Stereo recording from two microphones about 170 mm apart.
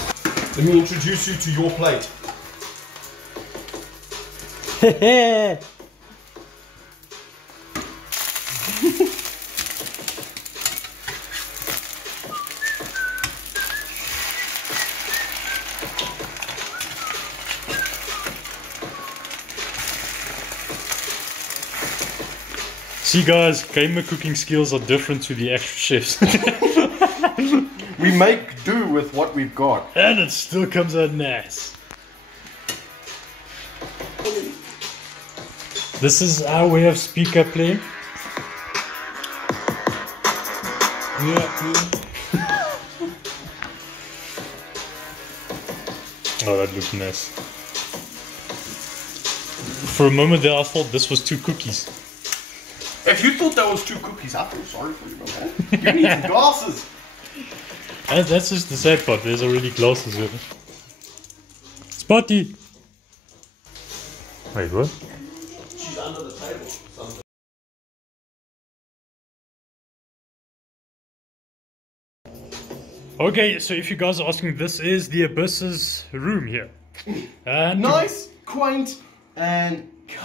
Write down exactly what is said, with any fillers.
Let me introduce you to your plate. See guys, gamer cooking skills are different to the actual chefs. We make do with what we've got. And it still comes out nice. This is our way of speaker playing. Yeah. Oh, that looks nice. For a moment there I thought this was two cookies. If you thought that was two cookies, I feel sorry for you, man. You need some glasses. And that's just the sad part, there's already glasses with it. Spotty! Wait, what? She's under the table. Something. Okay, so if you guys are asking, this is the Abyss's room here. And nice, quaint, and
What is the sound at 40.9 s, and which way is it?
Music, 15° left (ahead or behind).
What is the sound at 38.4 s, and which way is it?
Music, centre (ahead or behind).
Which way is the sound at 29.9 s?
5° right (ahead or behind).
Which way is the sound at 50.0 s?
5° right (ahead or behind).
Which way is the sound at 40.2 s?
15° left (ahead or behind).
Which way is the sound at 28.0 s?
15° right (ahead or behind).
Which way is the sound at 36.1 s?
20° left (ahead or behind).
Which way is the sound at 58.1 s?
Centre (ahead or behind).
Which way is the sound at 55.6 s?
5° left (ahead or behind).